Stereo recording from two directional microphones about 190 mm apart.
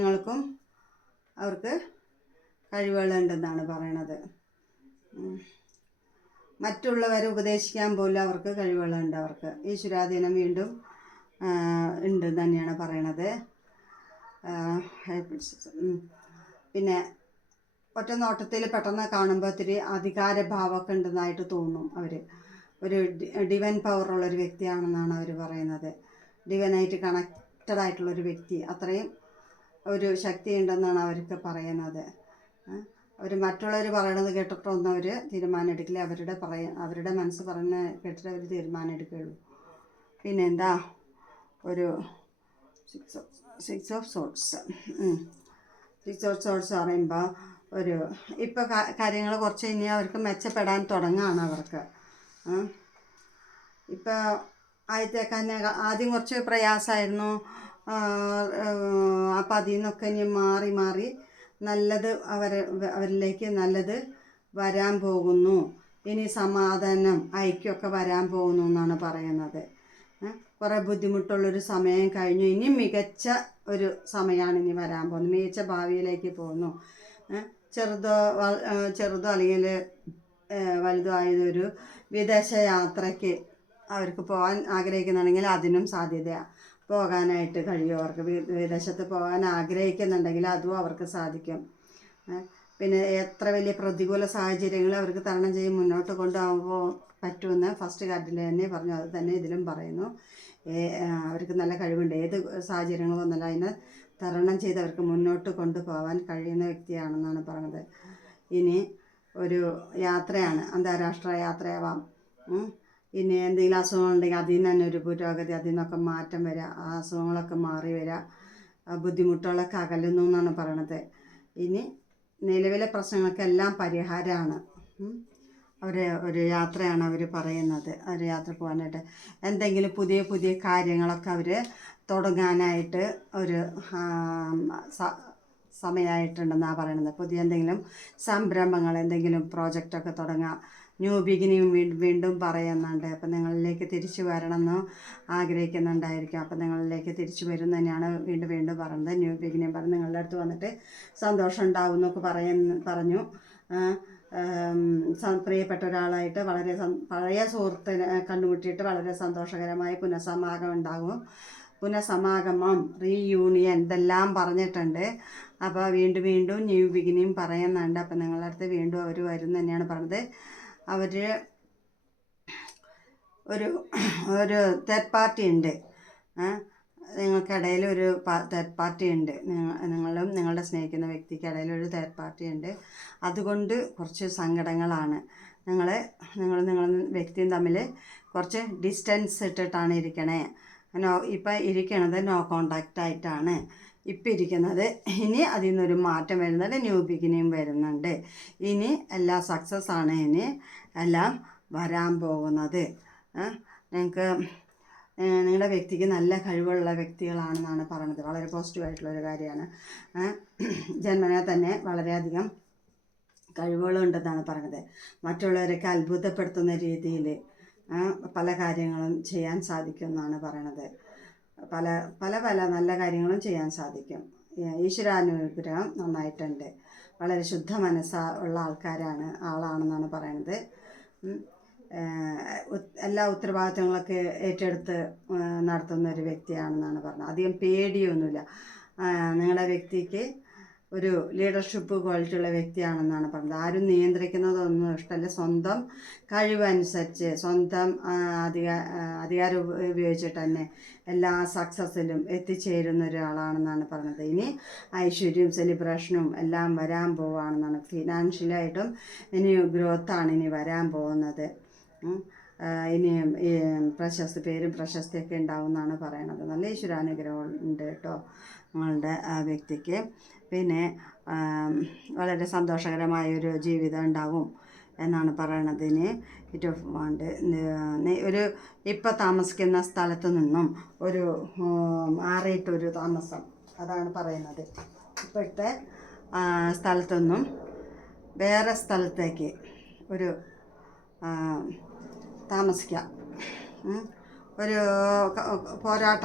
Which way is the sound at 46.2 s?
10° left (ahead or behind).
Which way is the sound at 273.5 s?
Centre (ahead or behind).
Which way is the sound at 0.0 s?
10° left (ahead or behind).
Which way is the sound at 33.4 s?
10° left (ahead or behind).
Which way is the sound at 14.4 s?
10° left (ahead or behind).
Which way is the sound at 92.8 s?
10° left (ahead or behind).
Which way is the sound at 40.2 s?
10° left (ahead or behind).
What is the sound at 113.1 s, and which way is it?
A woman's voice, 10° left (ahead or behind).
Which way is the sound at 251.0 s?
10° left (ahead or behind).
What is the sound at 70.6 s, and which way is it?
Speech, 10° left (ahead or behind).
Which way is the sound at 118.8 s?
10° left (ahead or behind).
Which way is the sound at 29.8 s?
15° left (ahead or behind).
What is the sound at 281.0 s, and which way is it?
Speech, 10° right (ahead or behind).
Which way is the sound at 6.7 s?
10° left (ahead or behind).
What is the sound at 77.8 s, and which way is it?
Speech, 10° left (ahead or behind).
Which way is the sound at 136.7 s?
5° left (ahead or behind).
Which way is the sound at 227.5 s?
10° left (ahead or behind).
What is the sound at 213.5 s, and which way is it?
Speech, 10° left (ahead or behind).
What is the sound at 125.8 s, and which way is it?
Speech, 5° left (ahead or behind).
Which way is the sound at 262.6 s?
10° left (ahead or behind).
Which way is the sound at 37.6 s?
10° left (ahead or behind).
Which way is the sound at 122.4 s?
10° left (ahead or behind).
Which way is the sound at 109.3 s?
10° left (ahead or behind).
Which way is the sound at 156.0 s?
10° left (ahead or behind).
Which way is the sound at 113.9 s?
10° left (ahead or behind).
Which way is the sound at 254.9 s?
10° left (ahead or behind).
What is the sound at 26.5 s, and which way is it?
Speech, 15° left (ahead or behind).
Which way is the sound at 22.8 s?
10° left (ahead or behind).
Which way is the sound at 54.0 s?
10° left (ahead or behind).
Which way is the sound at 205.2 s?
10° left (ahead or behind).